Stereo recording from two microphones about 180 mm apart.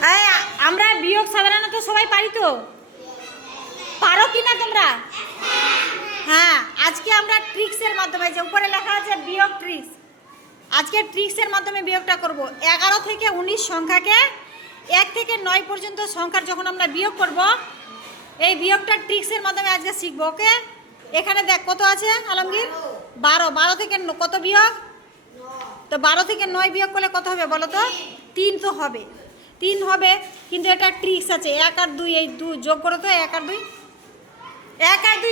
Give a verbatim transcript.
আমরা বিয়োগ সাধারণত সবাই পারি তো, পারো কি না তোমরা? হ্যাঁ, আজকে আমরা ট্রিক্সের মাধ্যমে, যে উপরে লেখা আছে বিয়োগ ট্রিক্স, আজকে ট্রিক্সের মাধ্যমে বিয়োগটা করব। এগারো থেকে উনিশ সংখ্যাকে এক থেকে নয় পর্যন্ত সংখ্যার যখন আমরা বিয়োগ করব, এই বিয়োগটা ট্রিক্সের মাধ্যমে আজকে শিখবো। ওকে, এখানে দেখ কত আছে আলমগীর? বারো। বারো থেকে কত বিয়োগ? তো বারো থেকে নয় বিয়োগ করলে কত হবে বলো তো? তিন তো হবে, তিন হবে, কিন্তু এটা ট্রিক্স আছে। এক আর দুই, এই দু যোগ করো তো, এক আর দুই, এক আর দুই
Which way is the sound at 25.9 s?
30° left (ahead or behind).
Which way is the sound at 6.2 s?
25° left (ahead or behind).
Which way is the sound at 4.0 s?
15° left (ahead or behind).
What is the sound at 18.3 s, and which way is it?
A woman's voice, 25° left (ahead or behind).